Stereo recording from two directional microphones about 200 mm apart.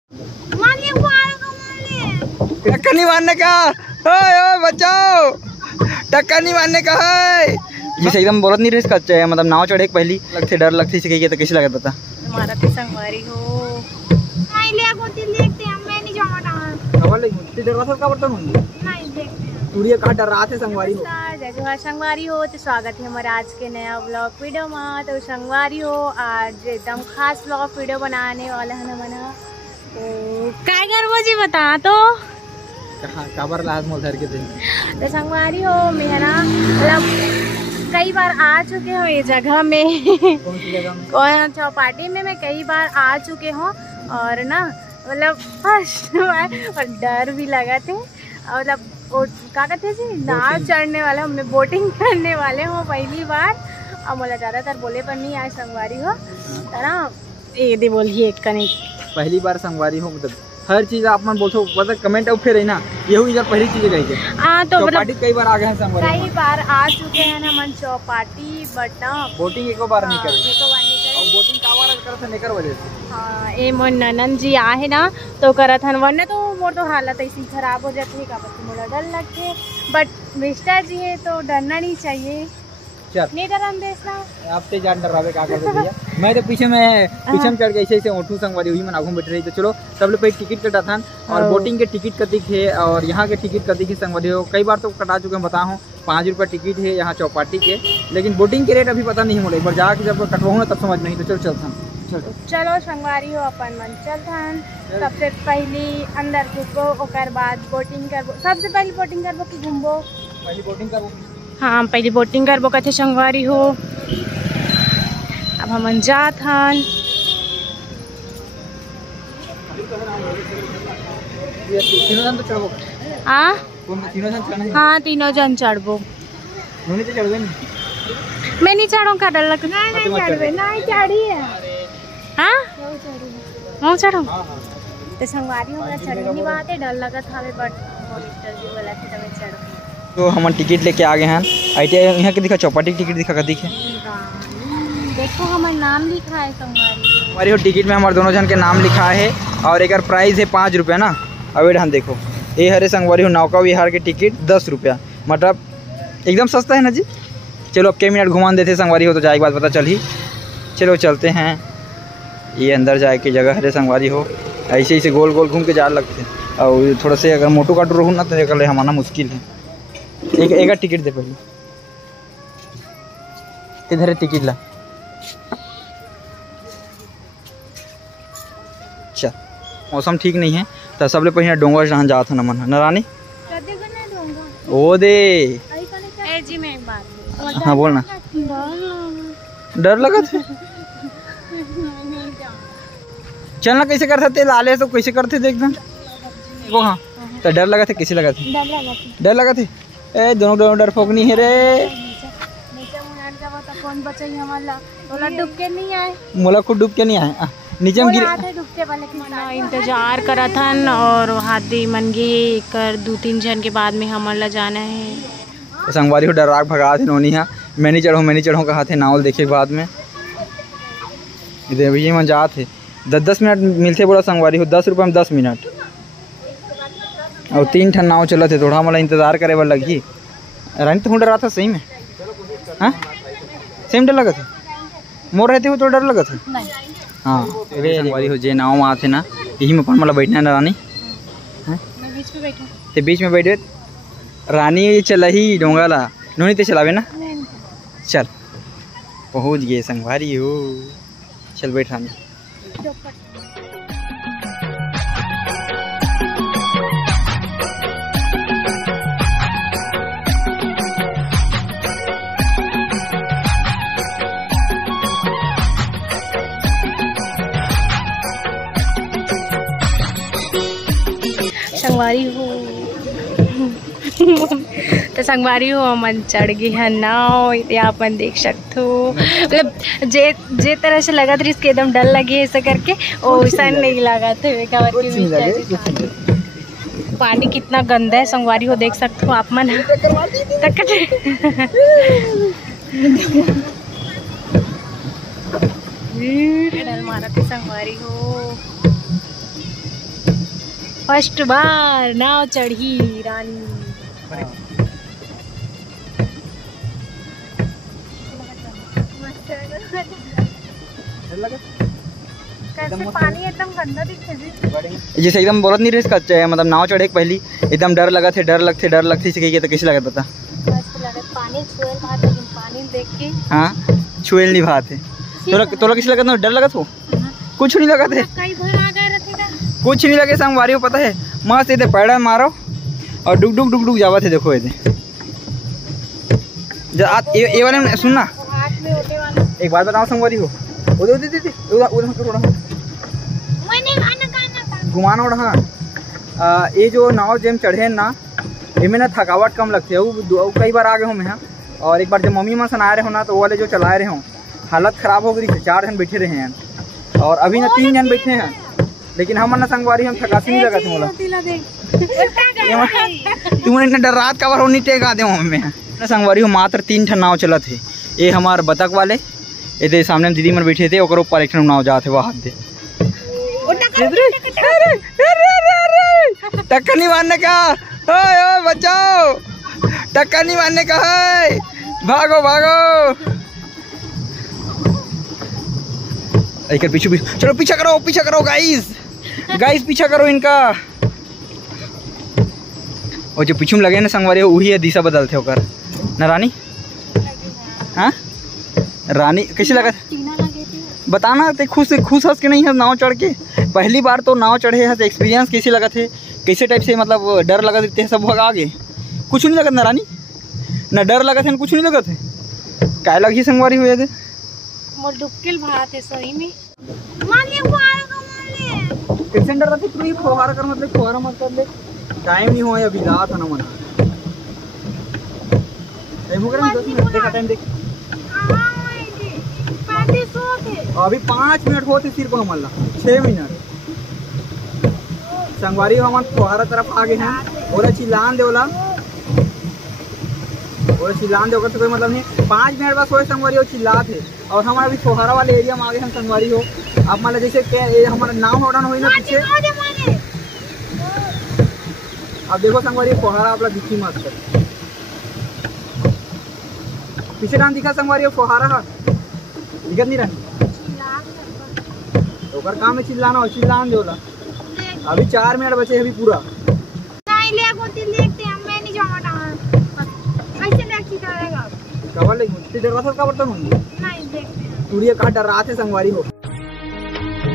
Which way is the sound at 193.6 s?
Centre (ahead or behind).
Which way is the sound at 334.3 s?
5° left (ahead or behind).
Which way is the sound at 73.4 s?
50° right (ahead or behind).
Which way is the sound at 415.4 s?
50° right (ahead or behind).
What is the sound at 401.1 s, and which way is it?
Speech, 15° right (ahead or behind).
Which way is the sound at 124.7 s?
15° right (ahead or behind).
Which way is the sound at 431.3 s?
15° right (ahead or behind).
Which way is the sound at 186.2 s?
40° right (ahead or behind).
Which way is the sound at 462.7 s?
15° right (ahead or behind).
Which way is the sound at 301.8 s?
40° right (ahead or behind).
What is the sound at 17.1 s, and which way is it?
Speech, 20° right (ahead or behind).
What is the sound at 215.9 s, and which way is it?
Speech, 5° left (ahead or behind).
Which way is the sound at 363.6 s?
Centre (ahead or behind).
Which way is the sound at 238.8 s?
Centre (ahead or behind).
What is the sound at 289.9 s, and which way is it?
Speech, 30° left (ahead or behind).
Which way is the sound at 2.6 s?
Centre (ahead or behind).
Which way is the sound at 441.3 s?
15° right (ahead or behind).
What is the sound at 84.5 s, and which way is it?
Speech, 35° right (ahead or behind).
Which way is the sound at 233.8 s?
5° right (ahead or behind).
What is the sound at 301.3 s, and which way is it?
Speech, 5° right (ahead or behind).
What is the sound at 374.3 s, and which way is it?
Speech, 35° right (ahead or behind).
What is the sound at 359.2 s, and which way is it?
Speech, 10° right (ahead or behind).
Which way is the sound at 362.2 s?
50° right (ahead or behind).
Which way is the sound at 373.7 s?
45° right (ahead or behind).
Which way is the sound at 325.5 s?
20° right (ahead or behind).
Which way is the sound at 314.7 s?
20° right (ahead or behind).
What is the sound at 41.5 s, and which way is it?
Speech, 15° right (ahead or behind).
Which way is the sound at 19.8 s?
20° right (ahead or behind).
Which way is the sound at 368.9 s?
15° right (ahead or behind).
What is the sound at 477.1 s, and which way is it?
Music, centre (ahead or behind).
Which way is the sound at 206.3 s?
20° left (ahead or behind).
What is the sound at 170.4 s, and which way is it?
Speech, centre (ahead or behind).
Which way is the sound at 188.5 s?
20° right (ahead or behind).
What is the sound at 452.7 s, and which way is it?
Speech, 20° right (ahead or behind).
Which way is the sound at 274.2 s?
25° right (ahead or behind).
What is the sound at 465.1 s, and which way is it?
Speech, 20° right (ahead or behind).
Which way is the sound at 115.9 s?
15° right (ahead or behind).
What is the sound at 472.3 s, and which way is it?
Speech, 20° right (ahead or behind).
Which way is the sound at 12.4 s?
5° right (ahead or behind).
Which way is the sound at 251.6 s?
Centre (ahead or behind).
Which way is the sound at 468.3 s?
Centre (ahead or behind).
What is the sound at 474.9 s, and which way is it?
Speech, 20° right (ahead or behind).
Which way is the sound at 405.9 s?
25° right (ahead or behind).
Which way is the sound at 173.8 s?
10° left (ahead or behind).